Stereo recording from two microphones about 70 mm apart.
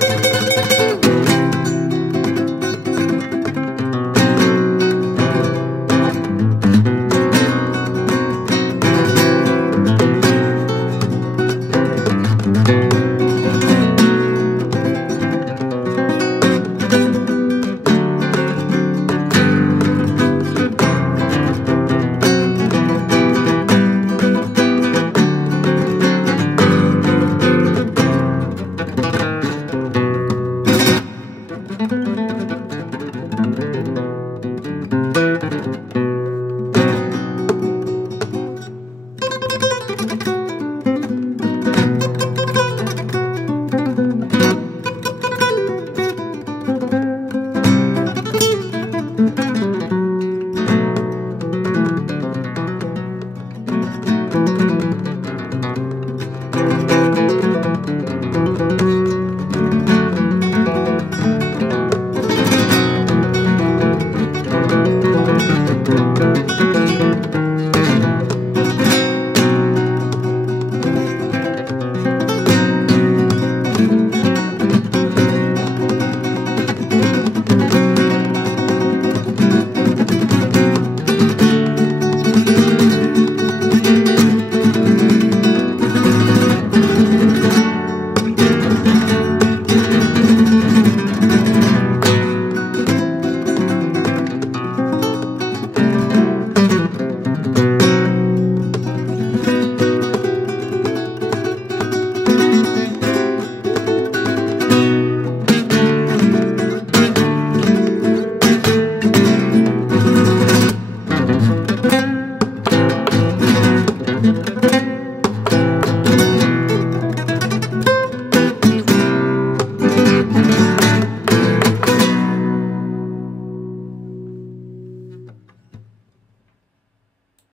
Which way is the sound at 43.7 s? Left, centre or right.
Left.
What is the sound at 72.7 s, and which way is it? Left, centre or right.
Music, left.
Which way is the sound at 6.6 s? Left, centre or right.
Left.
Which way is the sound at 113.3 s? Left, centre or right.
Left.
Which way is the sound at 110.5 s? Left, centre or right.
Left.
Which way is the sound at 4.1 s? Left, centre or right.
Left.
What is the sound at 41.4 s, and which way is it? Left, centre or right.
Music, left.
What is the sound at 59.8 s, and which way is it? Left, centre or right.
Music, left.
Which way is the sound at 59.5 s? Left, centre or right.
Left.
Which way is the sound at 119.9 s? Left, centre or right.
Left.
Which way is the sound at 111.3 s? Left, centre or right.
Left.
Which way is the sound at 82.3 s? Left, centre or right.
Left.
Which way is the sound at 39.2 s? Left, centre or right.
Left.